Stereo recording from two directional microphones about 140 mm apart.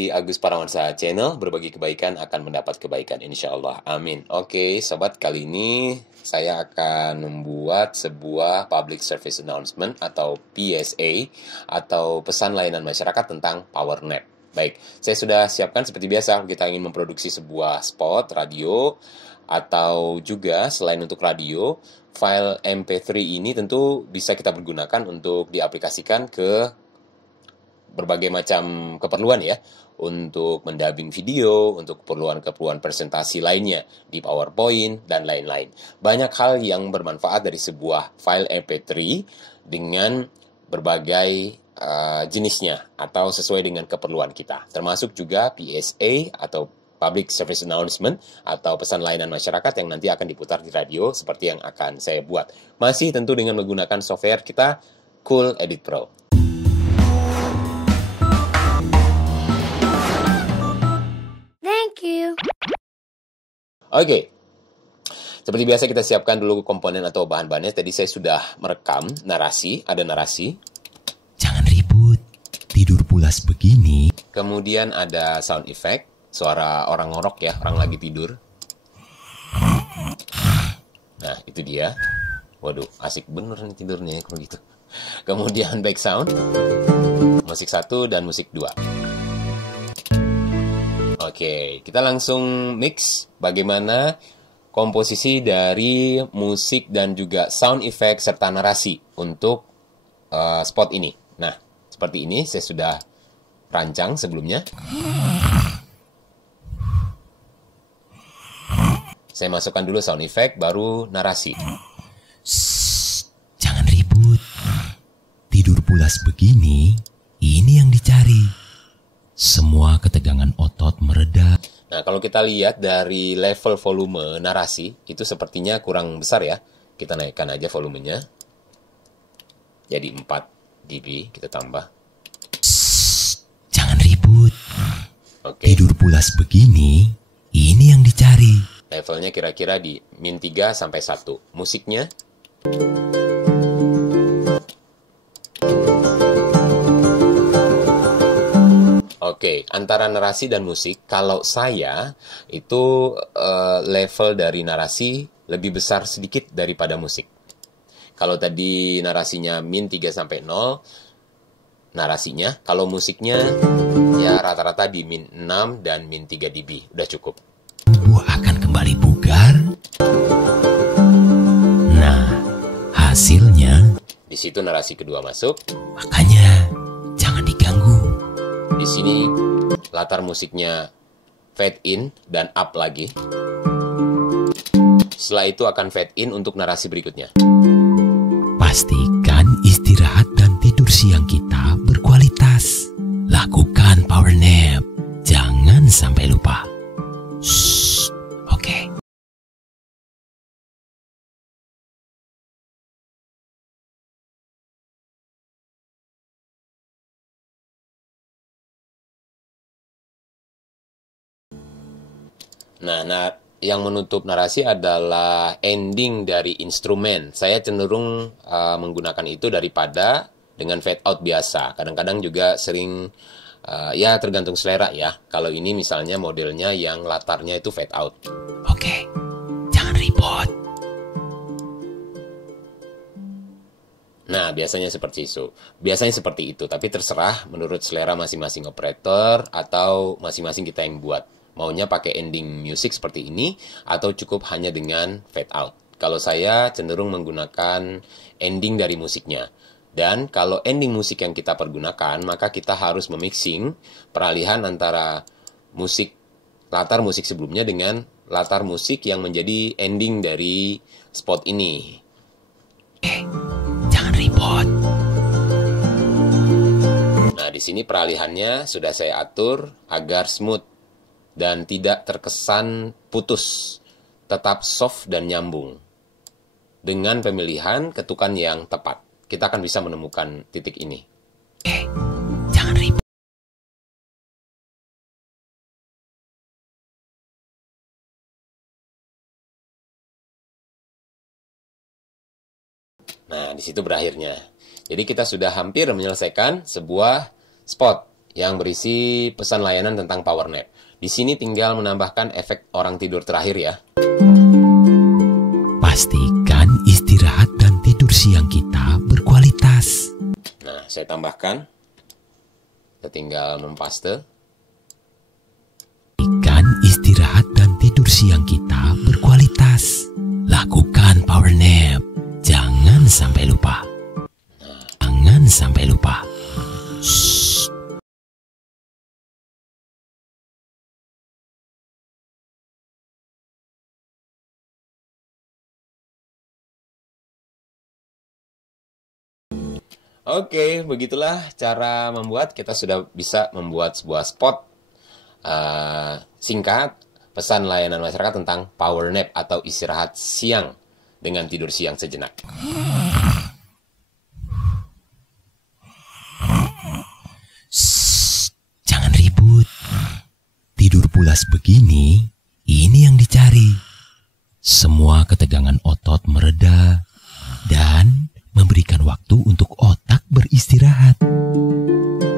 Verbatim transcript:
Agus Parawansa Channel, berbagi kebaikan akan mendapat kebaikan insyaallah. Amin. Oke, sobat, kali ini saya akan membuat sebuah public service announcement atau P S A atau pesan layanan masyarakat tentang power nap. Baik, saya sudah siapkan seperti biasa. Kita ingin memproduksi sebuah spot radio atau juga selain untuk radio, file M P tiga ini tentu bisa kita pergunakan untuk diaplikasikan ke berbagai macam keperluan ya, untuk mendubbing video, untuk keperluan-keperluan presentasi lainnya di PowerPoint dan lain-lain. Banyak hal yang bermanfaat dari sebuah file M P tiga dengan berbagai uh, jenisnya atau sesuai dengan keperluan kita. Termasuk juga P S A atau Public Service Announcement atau pesan layanan masyarakat yang nanti akan diputar di radio seperti yang akan saya buat. Masih tentu dengan menggunakan software kita Cool Edit Pro. Oke, okay. Seperti biasa kita siapkan dulu komponen atau bahan-bahannya. Tadi saya sudah merekam narasi, ada narasi. Jangan ribut, tidur pulas begini. Kemudian ada sound effect, suara orang ngorok ya, orang lagi tidur. Nah, itu dia. Waduh, asik bener nih tidurnya kalau gitu. Kemudian back sound, musik satu dan musik dua. Oke, kita langsung mix bagaimana komposisi dari musik dan juga sound effect serta narasi untuk uh, spot ini. Nah, seperti ini saya sudah rancang sebelumnya. Saya masukkan dulu sound effect, baru narasi. Shh, jangan ribut. Tidur pulas begini, ini yang dicari. Semua ketegangan otot mereda. Nah, kalau kita lihat dari level volume narasi, itu sepertinya kurang besar ya. Kita naikkan aja volumenya. Jadi empat decibel, kita tambah. Shh, jangan ribut. Oke. Tidur pulas begini, ini yang dicari. Levelnya kira-kira di min tiga sampai satu. Musiknya. Oke, antara narasi dan musik, kalau saya itu uh, level dari narasi lebih besar sedikit daripada musik. Kalau tadi narasinya min tiga sampai nol, narasinya, kalau musiknya ya rata-rata di min enam dan min tiga decibel, udah cukup. Tubuh akan kembali bugar. Nah, hasilnya di situ narasi kedua masuk. Makanya jangan diganggu. Di sini latar musiknya fade in dan up lagi. Setelah itu akan fade in untuk narasi berikutnya. Pastikan istirahat dan tidur siang kita berkualitas. Lakukan power nap. Jangan sampai lupa. Shh. Nah, nah, yang menutup narasi adalah ending dari instrumen. Saya cenderung uh, menggunakan itu daripada dengan fade out biasa. Kadang-kadang juga sering, uh, ya tergantung selera ya. Kalau ini misalnya modelnya yang latarnya itu fade out. Oke, jangan ribut. Nah, biasanya seperti itu. Biasanya seperti itu, tapi terserah menurut selera masing-masing operator atau masing-masing kita yang buat. Maunya pakai ending music seperti ini atau cukup hanya dengan fade out. Kalau saya cenderung menggunakan ending dari musiknya. Dan kalau ending musik yang kita pergunakan, maka kita harus memixing peralihan antara musik latar musik sebelumnya dengan latar musik yang menjadi ending dari spot ini. Eh, jangan ribut. Nah, di sini peralihannya sudah saya atur agar smooth dan tidak terkesan putus, tetap soft dan nyambung. Dengan pemilihan ketukan yang tepat, kita akan bisa menemukan titik ini. Eh, jangan ribut. Nah, di situ berakhirnya. Jadi kita sudah hampir menyelesaikan sebuah spot yang berisi pesan layanan tentang power nap. Di sini tinggal menambahkan efek orang tidur terakhir ya. Pastikan istirahat dan tidur siang kita berkualitas. Nah, saya tambahkan. Kita tinggal mempaste. Pastikan istirahat dan tidur siang kita berkualitas. Lakukan power nap. Jangan sampai lupa. Nah. Jangan sampai lupa. Shh. Oke, begitulah cara membuat. Kita sudah bisa membuat sebuah spot uh, singkat, pesan layanan masyarakat tentang power nap atau istirahat siang dengan tidur siang sejenak. Shh, jangan ribut. Tidur pulas begini, ini yang dicari. Semua ketegangan otot mereda dan memberikan waktu untuk otak beristirahat.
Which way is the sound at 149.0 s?
30° left (ahead or behind).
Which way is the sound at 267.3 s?
35° left (ahead or behind).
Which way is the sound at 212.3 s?
40° left (ahead or behind).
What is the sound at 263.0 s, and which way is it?
Music, centre (ahead or behind).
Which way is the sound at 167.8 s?
Centre (ahead or behind).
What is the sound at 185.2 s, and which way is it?
Speech, 30° left (ahead or behind).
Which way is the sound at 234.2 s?
35° left (ahead or behind).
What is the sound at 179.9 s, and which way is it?
Speech, 30° left (ahead or behind).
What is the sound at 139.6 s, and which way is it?
Speech, 30° left (ahead or behind).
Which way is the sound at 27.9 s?
30° left (ahead or behind).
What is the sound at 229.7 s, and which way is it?
Music, centre (ahead or behind).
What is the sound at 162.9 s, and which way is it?
Speech, 30° left (ahead or behind).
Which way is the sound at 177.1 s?
Centre (ahead or behind).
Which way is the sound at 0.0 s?
30° left (ahead or behind).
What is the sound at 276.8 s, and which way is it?
Speech, 35° left (ahead or behind).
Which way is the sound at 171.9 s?
Centre (ahead or behind).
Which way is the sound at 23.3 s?
30° left (ahead or behind).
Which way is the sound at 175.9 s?
Centre (ahead or behind).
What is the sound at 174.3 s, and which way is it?
Speech, 35° left (ahead or behind).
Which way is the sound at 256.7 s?
35° left (ahead or behind).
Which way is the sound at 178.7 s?
30° left (ahead or behind).